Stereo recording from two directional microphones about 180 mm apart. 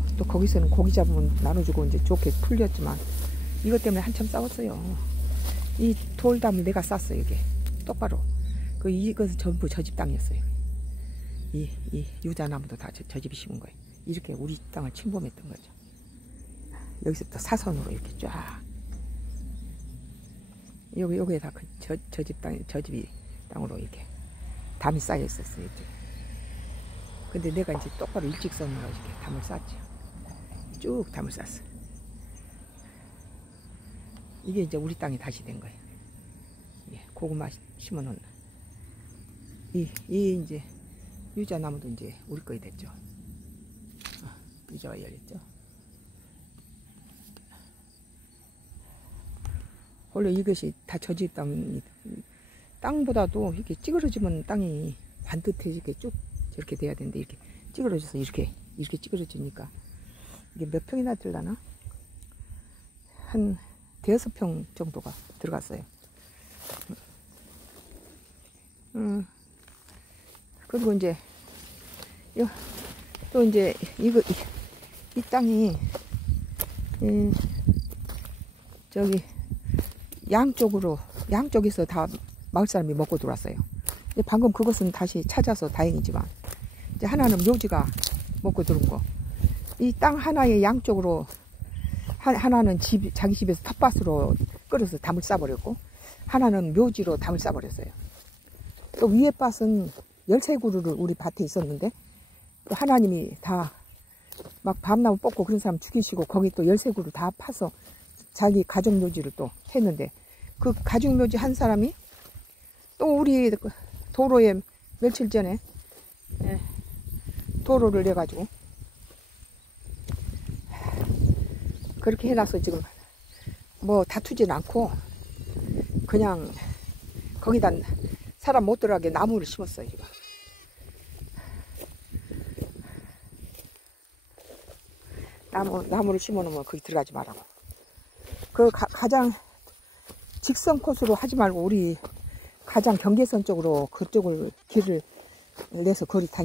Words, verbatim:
또 거기서는 고기 잡으면 나눠주고 이제 좋게 풀렸지만 이것 때문에 한참 싸웠어요. 이 돌담을 내가 쌌어. 여기 똑바로 그 이것은 전부 저 집 땅이었어요. 이, 이 유자나무도 다 저 집이 심은 거예요. 이렇게 우리 땅을 침범했던 거죠. 여기서부터 사선으로 이렇게 쫙 여기 여기에 다 그 저 저 집 땅 저 집이 땅으로 이렇게 담이 쌓여 있었어요. 이렇게. 근데 내가 이제 똑바로 일직선으로 이렇게 담을 쌌죠. 쭉 담을 쌌어. 이게 이제 우리 땅이 다시 된 거예요. 예, 고구마 심어놓은 이, 이 이제 유자나무도 이제 우리 거이 됐죠. 어, 유자가 열렸죠. 원래 이것이 다 저 집 땅이 땅보다도 이렇게 찌그러지면 땅이 반듯해지게 쭉 저렇게 돼야 되는데 이렇게 찌그러져서 이렇게 이렇게 찌그러지니까 이게 몇 평이나 들라나? 한 대여섯 평 정도가 들어갔어요. 음. 그리고 이제 요, 또 이제 이거 이, 이 땅이 이, 저기 양쪽으로 양쪽에서 다 마을 사람이 먹고 들어왔어요. 이제 방금 그것은 다시 찾아서 다행이지만 이제 하나는 묘지가 먹고 들어온 거. 이 땅 하나의 양쪽으로 하, 하나는 집 자기 집에서 텃밭으로 끌어서 담을 싸버렸고 하나는 묘지로 담을 싸버렸어요. 또 위에 밭은 열세 그루를 우리 밭에 있었는데 또 하나님이 다 막 밤나무 뽑고 그런 사람 죽이시고 거기 또 열세 그루 다 파서 자기 가족 묘지를 또 했는데 그 가족 묘지 한 사람이 또 우리 도로에 며칠 전에 도로를 내가지고 그렇게 해놔서 지금 뭐 다투진 않고 그냥 거기다 사람 못 들어가게 나무를 심었어요. 지금. 나무, 나무를 심어놓으면 거기 들어가지 말라고. 그 가, 가장 직선 코스로 하지 말고 우리 가장 경계선 쪽으로 그쪽을 길을 내서 거리 다니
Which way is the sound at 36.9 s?
5° right (ahead or behind).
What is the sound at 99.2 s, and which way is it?
Speech, 15° left (ahead or behind).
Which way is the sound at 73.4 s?
5° left (ahead or behind).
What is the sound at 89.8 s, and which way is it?
Speech, 5° left (ahead or behind).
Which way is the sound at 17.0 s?
Centre (ahead or behind).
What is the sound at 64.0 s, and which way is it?
Speech, centre (ahead or behind).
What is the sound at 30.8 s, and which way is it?
Speech, centre (ahead or behind).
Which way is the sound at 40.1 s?
Centre (ahead or behind).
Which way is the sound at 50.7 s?
10° right (ahead or behind).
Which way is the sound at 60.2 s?
Centre (ahead or behind).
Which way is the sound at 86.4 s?
Centre (ahead or behind).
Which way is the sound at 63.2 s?
10° left (ahead or behind).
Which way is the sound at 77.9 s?
25° right (ahead or behind).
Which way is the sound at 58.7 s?
20° right (ahead or behind).